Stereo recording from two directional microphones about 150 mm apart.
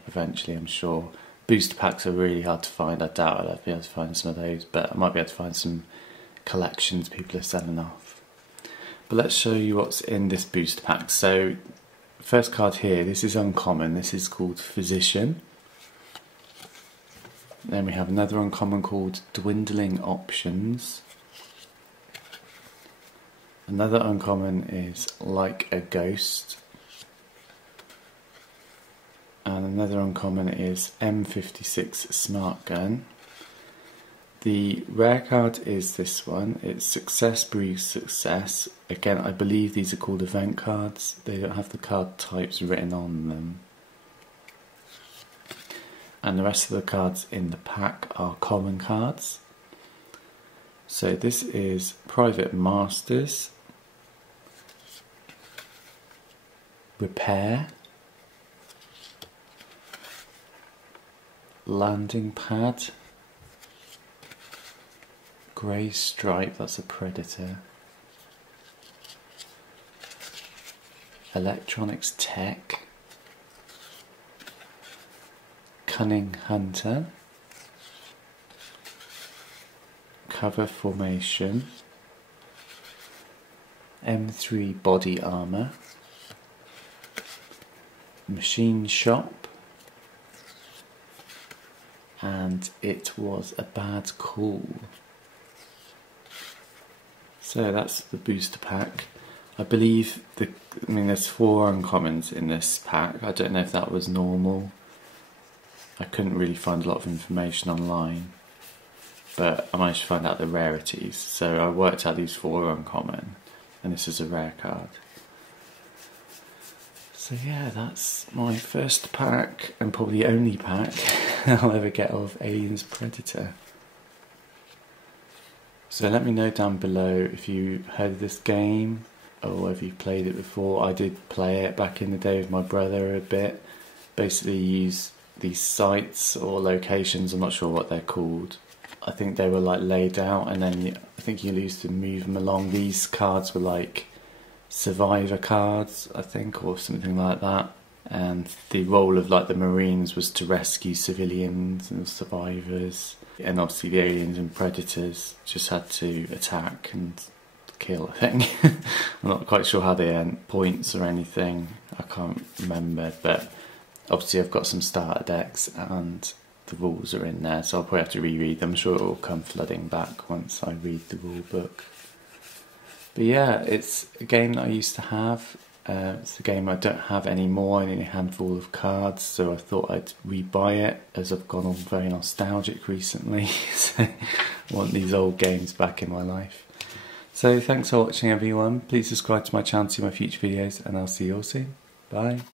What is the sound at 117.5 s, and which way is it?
Speech, 35° right (ahead or behind).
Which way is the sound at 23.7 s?
35° right (ahead or behind).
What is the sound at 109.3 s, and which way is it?
Speech, 40° right (ahead or behind).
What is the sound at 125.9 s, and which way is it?
Speech, 35° right (ahead or behind).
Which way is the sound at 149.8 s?
35° right (ahead or behind).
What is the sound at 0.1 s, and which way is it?
Speech, 35° right (ahead or behind).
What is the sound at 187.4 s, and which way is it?
Speech, 35° right (ahead or behind).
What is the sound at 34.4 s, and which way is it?
Speech, 35° right (ahead or behind).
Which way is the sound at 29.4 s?
35° right (ahead or behind).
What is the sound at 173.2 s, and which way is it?
Speech, 35° right (ahead or behind).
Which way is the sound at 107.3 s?
35° right (ahead or behind).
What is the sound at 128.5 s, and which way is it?
Speech, 40° right (ahead or behind).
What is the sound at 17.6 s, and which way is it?
Speech, 35° right (ahead or behind).